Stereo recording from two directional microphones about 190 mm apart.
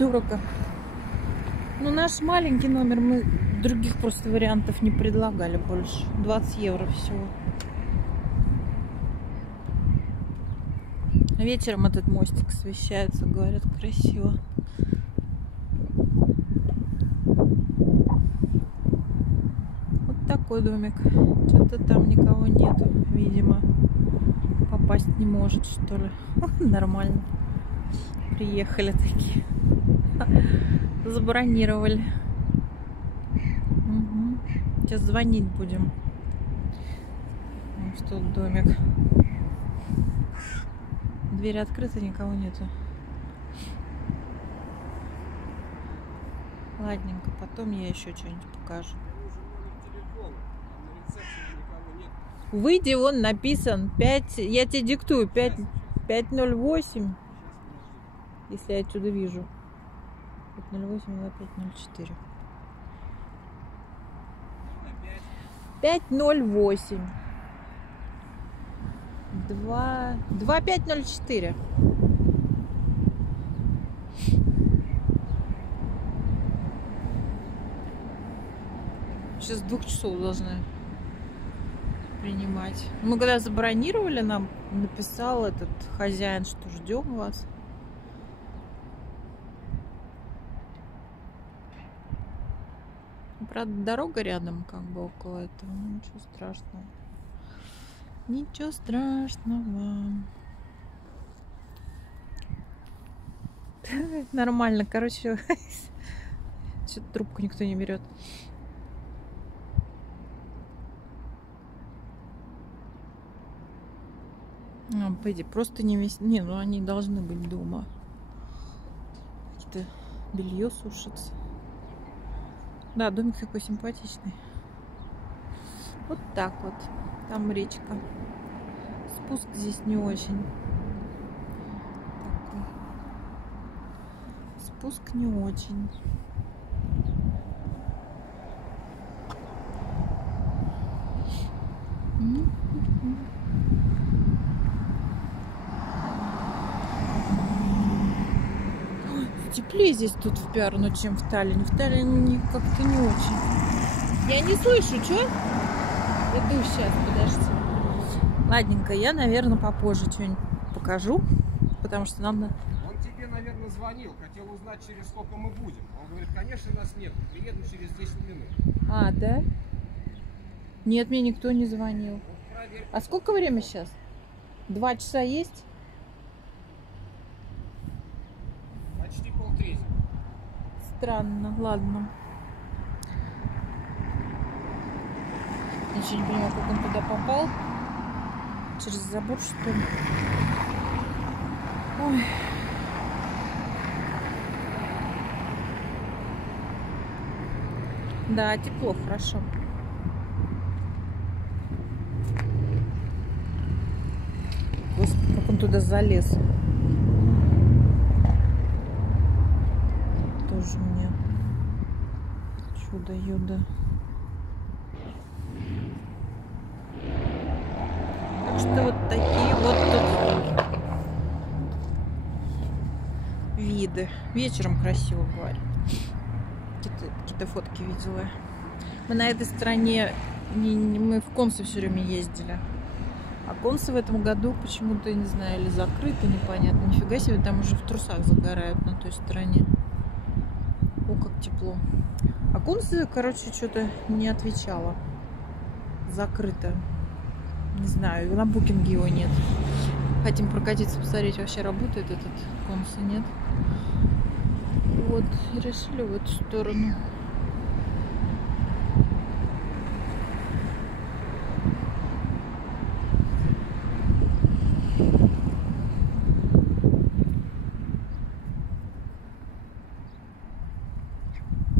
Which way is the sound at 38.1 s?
Centre (ahead or behind).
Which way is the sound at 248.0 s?
10° left (ahead or behind).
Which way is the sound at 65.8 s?
10° left (ahead or behind).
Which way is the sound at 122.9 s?
10° right (ahead or behind).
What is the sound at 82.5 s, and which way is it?
Speech, 5° left (ahead or behind).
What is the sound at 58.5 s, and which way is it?
Speech, 10° left (ahead or behind).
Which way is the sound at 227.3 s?
10° left (ahead or behind).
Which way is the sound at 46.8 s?
Centre (ahead or behind).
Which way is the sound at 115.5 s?
20° right (ahead or behind).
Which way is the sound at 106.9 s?
5° left (ahead or behind).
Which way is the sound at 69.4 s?
20° left (ahead or behind).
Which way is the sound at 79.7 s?
5° left (ahead or behind).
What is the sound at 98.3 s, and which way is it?
Speech, centre (ahead or behind).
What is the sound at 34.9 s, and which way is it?
Speech, 10° right (ahead or behind).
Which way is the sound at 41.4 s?
Centre (ahead or behind).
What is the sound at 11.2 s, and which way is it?
Speech, 5° right (ahead or behind).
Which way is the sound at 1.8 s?
15° right (ahead or behind).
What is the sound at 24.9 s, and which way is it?
Speech, 10° right (ahead or behind).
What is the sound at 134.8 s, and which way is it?
Speech, 15° right (ahead or behind).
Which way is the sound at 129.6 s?
10° right (ahead or behind).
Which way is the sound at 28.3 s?
10° right (ahead or behind).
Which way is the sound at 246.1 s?
15° left (ahead or behind).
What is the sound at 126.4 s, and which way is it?
Speech, 5° right (ahead or behind).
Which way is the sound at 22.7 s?
10° right (ahead or behind).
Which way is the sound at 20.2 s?
10° right (ahead or behind).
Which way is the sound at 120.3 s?
20° right (ahead or behind).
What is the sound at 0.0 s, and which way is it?
Speech, 15° right (ahead or behind).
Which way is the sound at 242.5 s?
15° left (ahead or behind).